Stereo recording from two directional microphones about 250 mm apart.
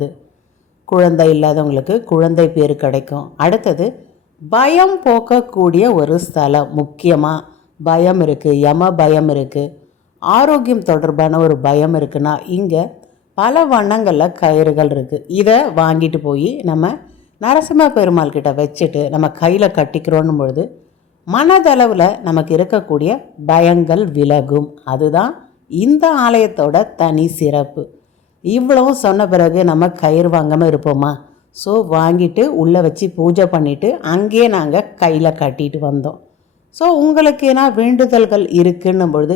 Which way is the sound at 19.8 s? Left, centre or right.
Left.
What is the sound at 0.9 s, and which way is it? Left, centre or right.
A woman's voice, left.